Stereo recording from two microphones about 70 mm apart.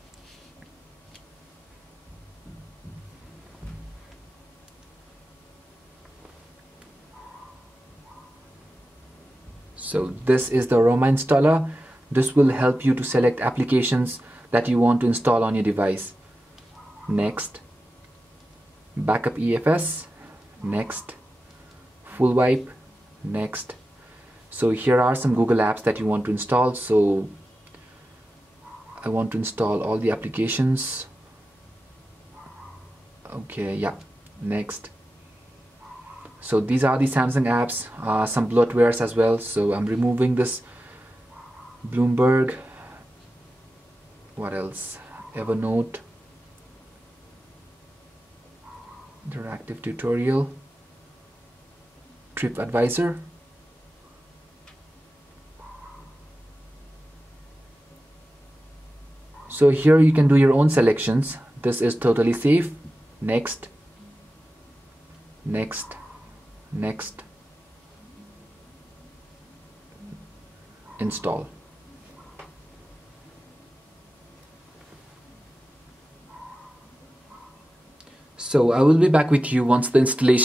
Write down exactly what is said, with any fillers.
So this is the Aroma installer. This will help you to select applications that you want to install on your device. Next, backup E F S. Next, full wipe. Next. So here are some Google apps that you want to install. So I want to install all the applications. Okay, yeah. Next. So these are the Samsung apps, uh, some bloatwares as well. So I'm removing this Bloomberg. What else? Evernote. Interactive tutorial. TripAdvisor. So here you can do your own selections. This is totally safe. Next. Next. Next. Install. So I will be back with you once the installation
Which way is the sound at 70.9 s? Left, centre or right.
Right.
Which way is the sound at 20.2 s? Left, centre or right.
Right.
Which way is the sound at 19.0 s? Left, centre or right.
Right.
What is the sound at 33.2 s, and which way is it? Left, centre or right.
Speech, right.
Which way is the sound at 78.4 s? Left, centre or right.
Centre.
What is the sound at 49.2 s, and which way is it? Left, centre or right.
Speech, right.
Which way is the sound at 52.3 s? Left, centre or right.
Right.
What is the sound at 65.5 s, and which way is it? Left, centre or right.
Speech, right.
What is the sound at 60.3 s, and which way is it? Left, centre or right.
Speech, right.